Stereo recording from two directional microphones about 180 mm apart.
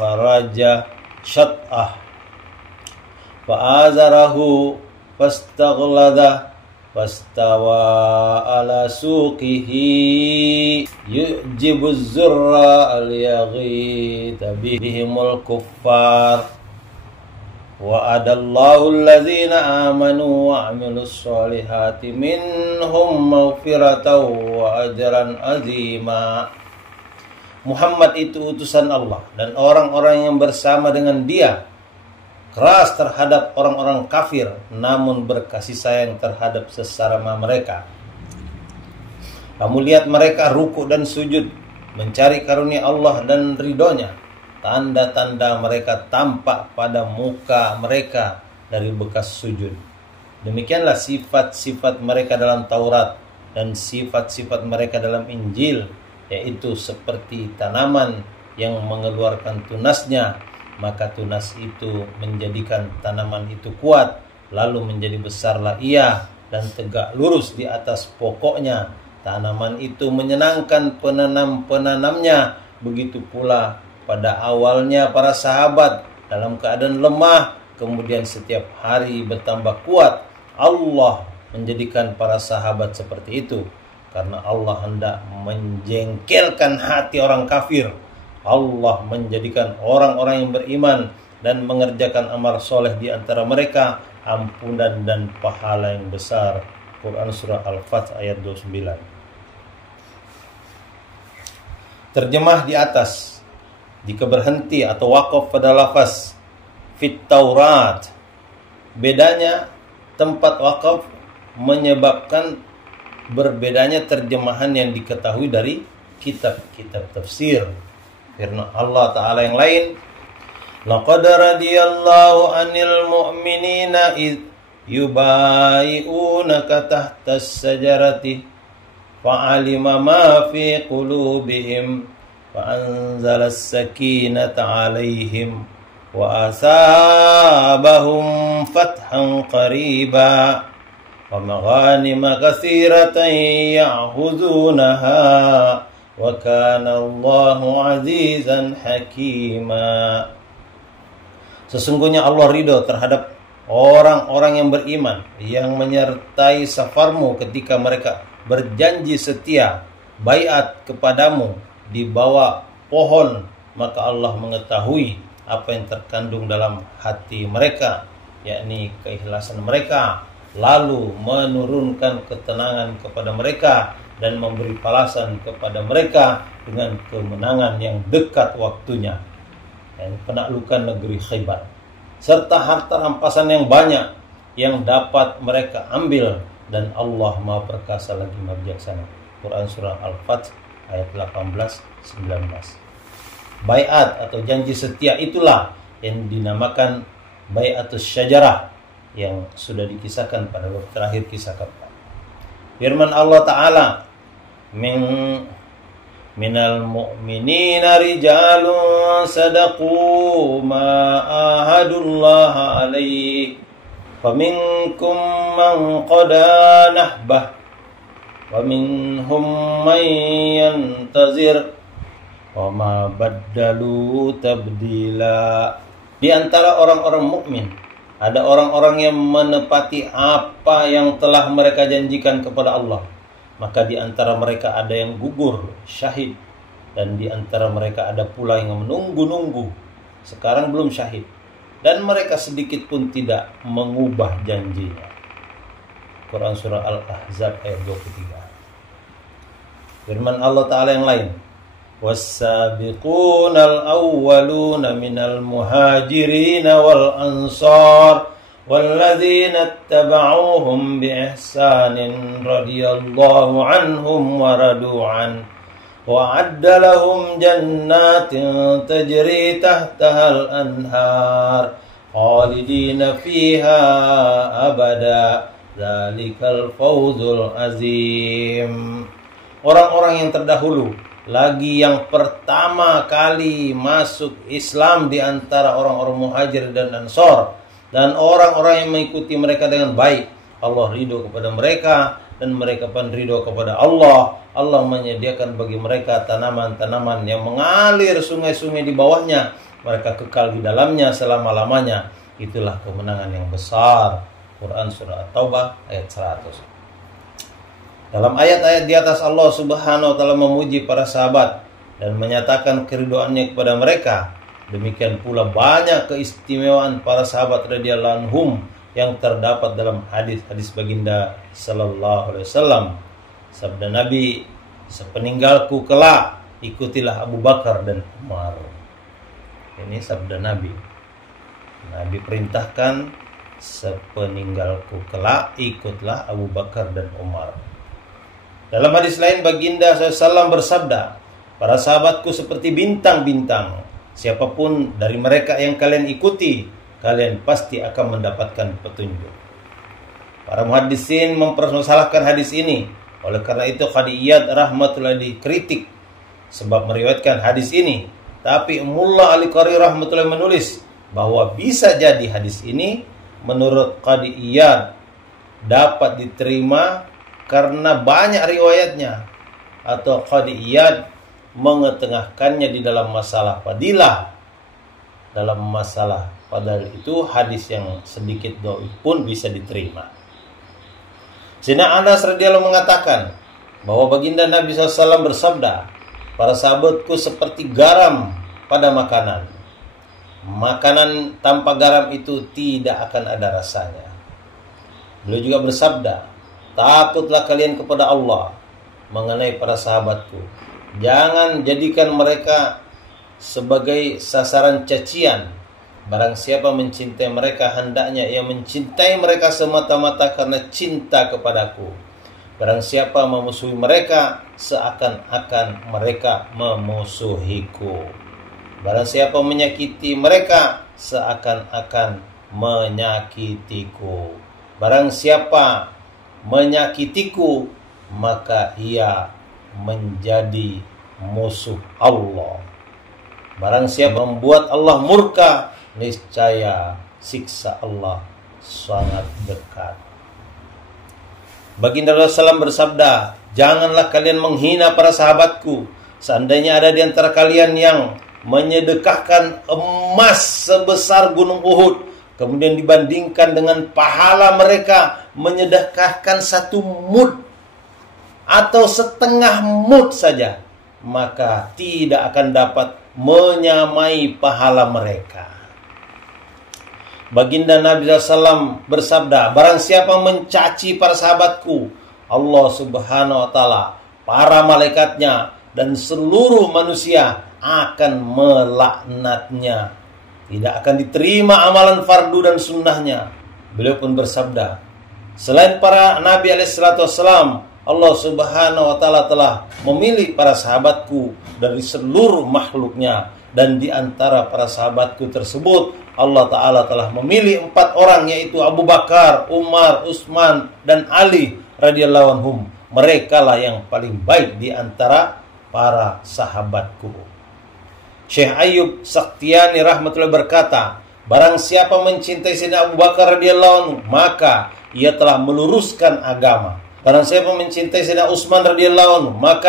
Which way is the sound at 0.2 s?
50° right (ahead or behind).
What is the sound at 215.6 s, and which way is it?
A man's voice, 45° right (ahead or behind).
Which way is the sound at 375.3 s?
45° right (ahead or behind).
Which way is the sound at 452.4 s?
50° right (ahead or behind).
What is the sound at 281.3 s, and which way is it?
Speech, 55° right (ahead or behind).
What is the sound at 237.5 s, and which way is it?
A man's voice, 50° right (ahead or behind).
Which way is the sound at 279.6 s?
55° right (ahead or behind).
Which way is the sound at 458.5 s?
50° right (ahead or behind).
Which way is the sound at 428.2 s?
45° right (ahead or behind).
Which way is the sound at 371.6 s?
45° right (ahead or behind).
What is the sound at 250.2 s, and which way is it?
A man's voice, 55° right (ahead or behind).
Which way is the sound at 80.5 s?
55° right (ahead or behind).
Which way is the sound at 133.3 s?
55° right (ahead or behind).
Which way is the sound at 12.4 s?
50° right (ahead or behind).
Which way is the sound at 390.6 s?
45° right (ahead or behind).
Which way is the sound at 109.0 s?
55° right (ahead or behind).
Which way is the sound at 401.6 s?
45° right (ahead or behind).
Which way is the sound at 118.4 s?
50° right (ahead or behind).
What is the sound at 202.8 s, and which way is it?
A man's voice, 55° right (ahead or behind).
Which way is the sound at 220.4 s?
45° right (ahead or behind).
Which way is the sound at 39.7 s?
50° right (ahead or behind).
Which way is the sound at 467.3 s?
45° right (ahead or behind).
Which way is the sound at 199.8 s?
50° right (ahead or behind).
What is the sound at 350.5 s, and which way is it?
A man's voice, 55° right (ahead or behind).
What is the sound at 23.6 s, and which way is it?
A man's voice, 55° right (ahead or behind).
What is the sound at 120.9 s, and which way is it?
Mantra, 60° right (ahead or behind).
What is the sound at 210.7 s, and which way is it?
Mantra, 50° right (ahead or behind).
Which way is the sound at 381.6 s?
40° right (ahead or behind).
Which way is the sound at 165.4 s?
60° right (ahead or behind).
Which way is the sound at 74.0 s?
50° right (ahead or behind).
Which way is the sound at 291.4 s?
55° right (ahead or behind).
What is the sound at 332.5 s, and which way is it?
A man's voice, 55° right (ahead or behind).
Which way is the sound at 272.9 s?
55° right (ahead or behind).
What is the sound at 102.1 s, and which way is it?
Speech, 60° right (ahead or behind).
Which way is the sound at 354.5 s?
55° right (ahead or behind).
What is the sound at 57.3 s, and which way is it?
Speech, 55° right (ahead or behind).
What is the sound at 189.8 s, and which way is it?
Mantra, 55° right (ahead or behind).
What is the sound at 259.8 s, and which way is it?
Mantra, 55° right (ahead or behind).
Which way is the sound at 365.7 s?
55° right (ahead or behind).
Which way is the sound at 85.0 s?
55° right (ahead or behind).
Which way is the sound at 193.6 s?
50° right (ahead or behind).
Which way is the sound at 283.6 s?
55° right (ahead or behind).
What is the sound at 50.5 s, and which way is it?
Speech, 55° right (ahead or behind).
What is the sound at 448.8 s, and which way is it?
A man's voice, 50° right (ahead or behind).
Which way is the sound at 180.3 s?
50° right (ahead or behind).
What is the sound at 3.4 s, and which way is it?
Mantra, 50° right (ahead or behind).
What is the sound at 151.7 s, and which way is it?
Mantra, 55° right (ahead or behind).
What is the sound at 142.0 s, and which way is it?
Mantra, 55° right (ahead or behind).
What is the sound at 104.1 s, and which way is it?
Speech, 60° right (ahead or behind).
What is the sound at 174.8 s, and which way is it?
A man's voice, 55° right (ahead or behind).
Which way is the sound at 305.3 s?
60° right (ahead or behind).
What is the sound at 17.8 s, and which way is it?
Mantra, 55° right (ahead or behind).